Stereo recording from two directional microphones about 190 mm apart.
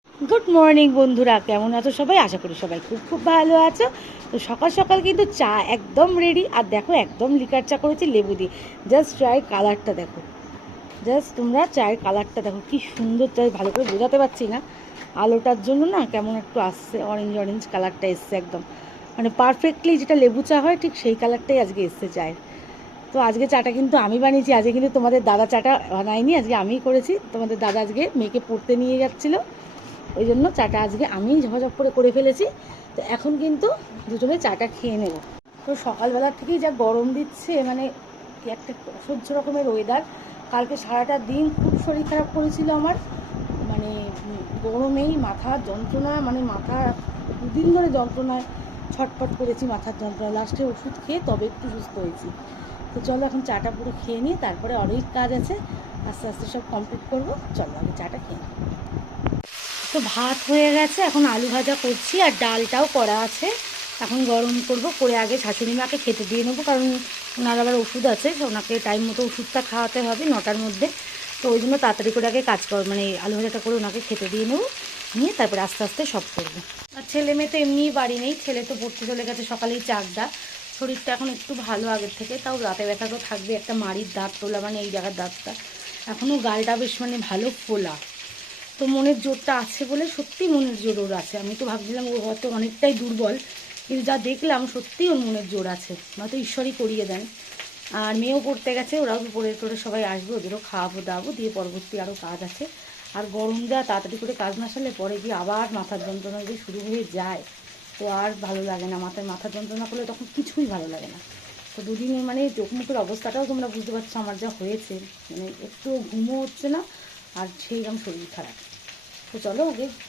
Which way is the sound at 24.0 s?
50° left (ahead or behind).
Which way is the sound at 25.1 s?
40° left (ahead or behind).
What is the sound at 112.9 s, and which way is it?
Speech, 20° left (ahead or behind).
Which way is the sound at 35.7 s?
15° left (ahead or behind).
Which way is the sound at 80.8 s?
10° left (ahead or behind).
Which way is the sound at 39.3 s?
15° left (ahead or behind).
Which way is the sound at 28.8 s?
45° left (ahead or behind).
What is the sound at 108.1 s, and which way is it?
Frying, 20° left (ahead or behind).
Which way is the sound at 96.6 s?
5° left (ahead or behind).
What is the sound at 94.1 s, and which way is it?
Frying, 10° left (ahead or behind).